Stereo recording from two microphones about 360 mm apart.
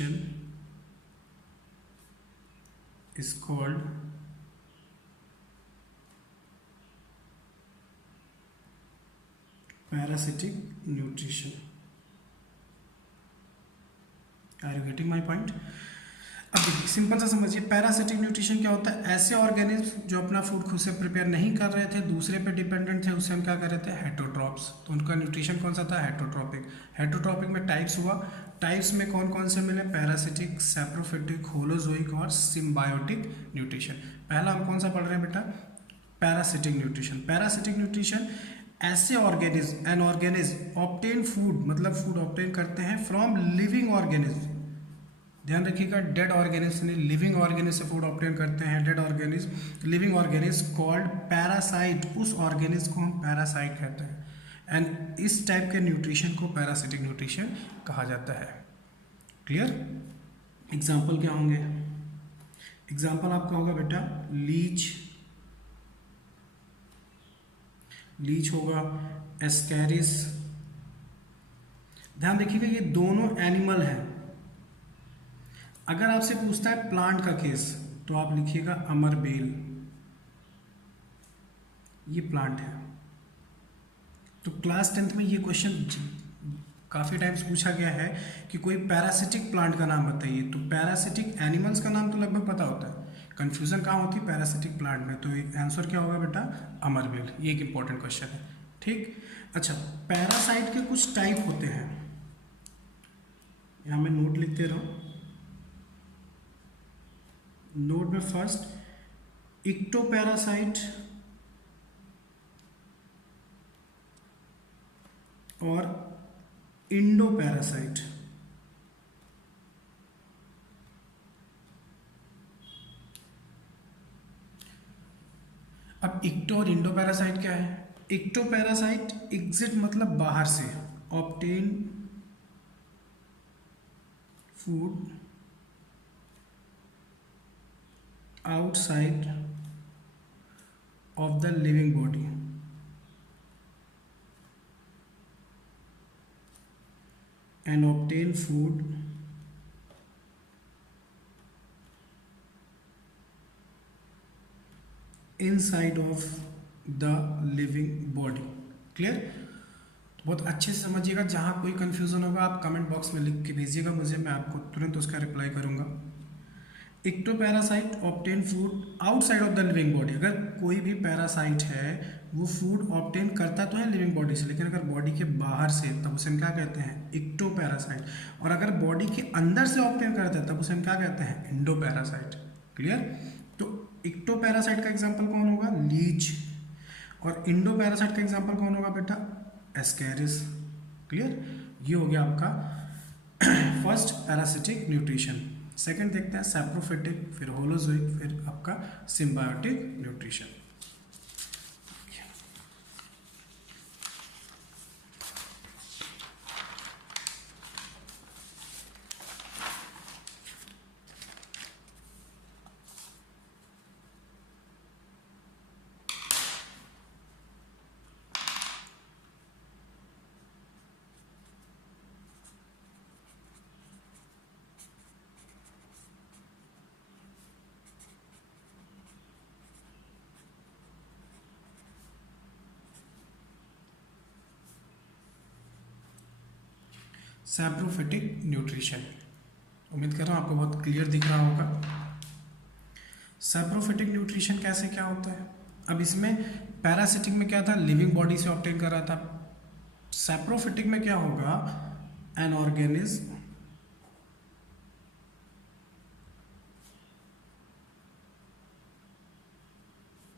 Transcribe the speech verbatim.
is called parasitic nutrition. Are you getting my point? अब देखिए simple सा समझिए, पैरासिटिक न्यूट्रिशन क्या होता है? ऐसे ऑर्गेनिज्म जो अपना फूड खुद से प्रिपेयर नहीं कर रहे थे, दूसरे पे डिपेंडेंट थे, उससे हम क्या कर रहे थे? हेटरोट्रॉप्स। तो उनका न्यूट्रिशन कौन सा था? हेटरोट्रॉपिक। हेटरोट्रॉपिक में टाइप्स हुआ, टाइप्स में कौन कौन से मिले? पैरासिटिक, सैप्रोफिटिक, होलोजोइक और सिम्बायोटिक न्यूट्रिशन। पहला हम कौन सा पढ़ रहे हैं बेटा? Parasitic nutrition. पैरासिटिक न्यूट्रिशन ऐसे organism, an organism obtain food, मतलब फूड ऑब्टेन करते हैं फ्रॉम लिविंग ऑर्गेनिज्म। ध्यान रखिएगा, डेड ऑर्गेनिज्म नहीं, लिविंग ऑर्गेनिज्म से फूड ऑब्टेन करते हैं। Dead organism, living organism called parasite, उस ऑर्गेनिज्म को हम पैरासाइट कहते हैं। एंड इस टाइप के न्यूट्रिशन को पैरासिटिक न्यूट्रिशन कहा जाता है। क्लियर? एग्जाम्पल क्या होंगे? एग्जाम्पल आपका होगा बेटा लीच, लीच होगा, एस्कैरिस। ध्यान देखिएगा ये दोनों एनिमल हैं। अगर आपसे पूछता है प्लांट का केस तो आप लिखिएगा अमरबेल, ये प्लांट है। तो क्लास टेंथ में ये क्वेश्चन काफ़ी टाइम्स पूछा गया है कि कोई पैरासिटिक प्लांट का नाम बताइए। तो पैरासिटिक एनिमल्स का नाम तो लगभग पता होता है, कंफ्यूजन कहाँ होती है? पैरासिटिक प्लांट में। तो आंसर क्या होगा बेटा? अमरबेल। ये एक इंपॉर्टेंट क्वेश्चन है। ठीक, अच्छा, पैरासाइट के कुछ टाइप होते हैं, यहाँ मैं नोट लिखते रहो। नोट में फर्स्ट इक्टोपैरासाइट और इंडोपैरासाइट। अब इक्टो और इंडोपैरासाइट क्या है? इक्टोपैरासाइट एग्जिट मतलब बाहर से, obtain food outside of the living body। and obtain food inside of the living body। Clear? बहुत अच्छे से समझिएगा, जहाँ कोई कंफ्यूजन होगा आप कमेंट बॉक्स में लिख के भेजिएगा मुझे, मैं आपको तुरंत उसका रिप्लाई करूँगा। इक्टोपैरासाइट obtain food outside of the living body. अगर कोई भी पैरासाइट है वो फूड ऑब्टेन करता तो है लिविंग बॉडी से, लेकिन अगर बॉडी के बाहर से तब उसे हम क्या कहते हैं? इक्टोपैरासाइट। और अगर बॉडी के अंदर से ऑब्टेन करता है तब उसे हम क्या कहते हैं? इंडोपैरासाइट। क्लियर? तो इक्टोपैरासाइट का एग्जाम्पल कौन होगा? लीच। और इंडोपैरासाइट का एग्जाम्पल कौन होगा बेटा? एस्कैरिस। क्लियर? ये हो गया आपका फर्स्ट पैरासिटिक न्यूट्रिशन। सेकंड देखते हैं सैप्रोफिटिक, फिर होलोजोइक, फिर आपका सिम्बायोटिक न्यूट्रिशन। सैप्रोफिटिक न्यूट्रिशन, उम्मीद कर रहा हूँ आपको बहुत क्लियर दिख रहा होगा। सैप्रोफिटिक न्यूट्रिशन कैसे क्या होता है? अब इसमें पैरासिटिक में क्या था? लिविंग बॉडी से ऑब्टेन कर रहा था। सैप्रोफिटिक में क्या होगा? An organism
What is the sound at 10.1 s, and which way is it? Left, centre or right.
A woman's voice, right.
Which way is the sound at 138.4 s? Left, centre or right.
Right.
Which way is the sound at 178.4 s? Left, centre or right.
Right.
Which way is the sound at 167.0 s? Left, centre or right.
Right.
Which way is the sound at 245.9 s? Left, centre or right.
Right.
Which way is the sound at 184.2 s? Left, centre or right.
Right.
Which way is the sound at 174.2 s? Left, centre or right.
Right.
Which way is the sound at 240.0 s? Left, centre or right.
Right.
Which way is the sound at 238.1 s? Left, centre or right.
Right.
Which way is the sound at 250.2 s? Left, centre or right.
Right.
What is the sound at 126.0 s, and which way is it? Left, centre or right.
A woman's voice, right.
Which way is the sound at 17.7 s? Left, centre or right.
Right.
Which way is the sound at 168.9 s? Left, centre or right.
Right.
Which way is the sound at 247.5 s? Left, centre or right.
Right.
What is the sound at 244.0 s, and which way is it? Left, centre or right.
A man's voice, right.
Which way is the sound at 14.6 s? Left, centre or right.
Right.